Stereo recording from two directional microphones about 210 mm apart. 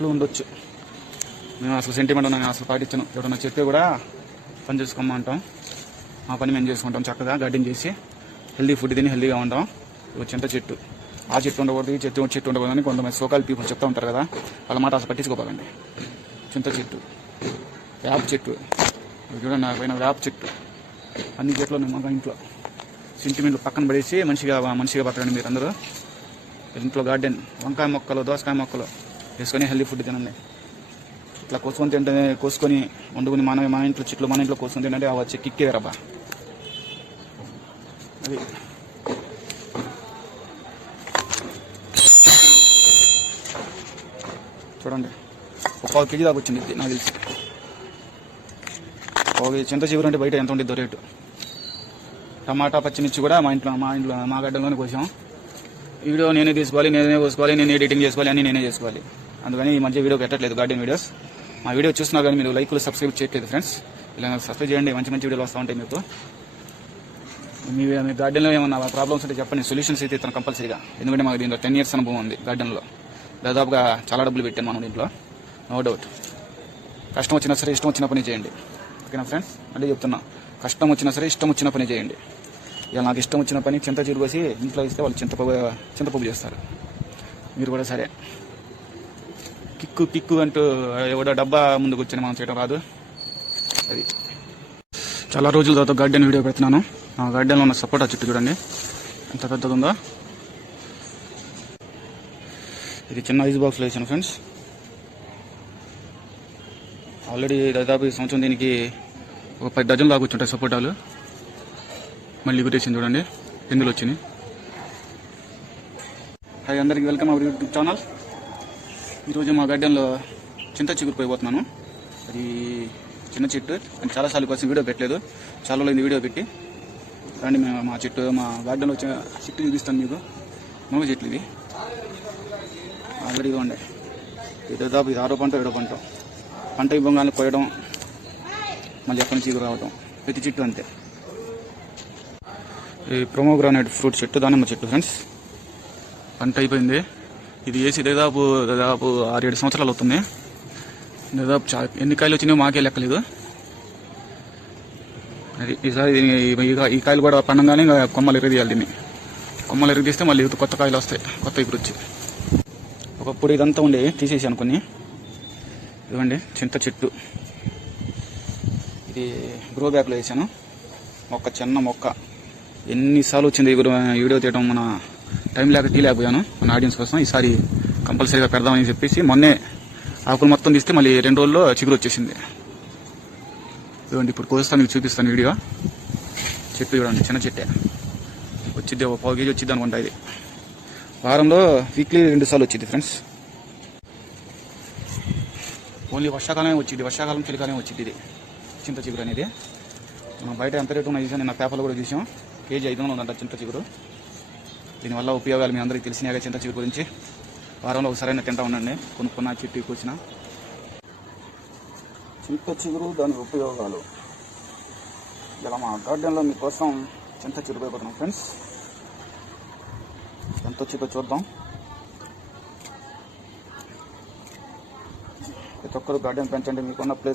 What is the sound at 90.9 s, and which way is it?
A man's voice, centre (ahead or behind).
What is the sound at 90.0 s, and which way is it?
Speech, 5° right (ahead or behind).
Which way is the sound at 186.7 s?
10° left (ahead or behind).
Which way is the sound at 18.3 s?
30° right (ahead or behind).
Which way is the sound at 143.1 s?
5° left (ahead or behind).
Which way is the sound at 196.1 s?
5° right (ahead or behind).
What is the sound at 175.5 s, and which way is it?
Speech, 15° left (ahead or behind).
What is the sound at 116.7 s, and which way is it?
Speech, 5° right (ahead or behind).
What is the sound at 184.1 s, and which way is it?
Speech, 15° left (ahead or behind).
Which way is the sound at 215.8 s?
10° right (ahead or behind).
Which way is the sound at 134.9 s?
10° right (ahead or behind).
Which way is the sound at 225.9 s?
10° right (ahead or behind).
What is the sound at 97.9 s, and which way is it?
A man's voice, centre (ahead or behind).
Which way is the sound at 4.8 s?
Centre (ahead or behind).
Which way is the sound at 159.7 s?
5° left (ahead or behind).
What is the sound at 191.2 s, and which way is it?
Speech, 5° left (ahead or behind).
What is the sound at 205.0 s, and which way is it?
A man's voice, 10° right (ahead or behind).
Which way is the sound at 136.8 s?
10° right (ahead or behind).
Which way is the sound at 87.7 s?
Centre (ahead or behind).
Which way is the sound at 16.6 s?
20° right (ahead or behind).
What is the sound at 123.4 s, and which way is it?
Speech, centre (ahead or behind).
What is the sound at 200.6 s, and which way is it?
A man's voice, 10° right (ahead or behind).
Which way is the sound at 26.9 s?
Centre (ahead or behind).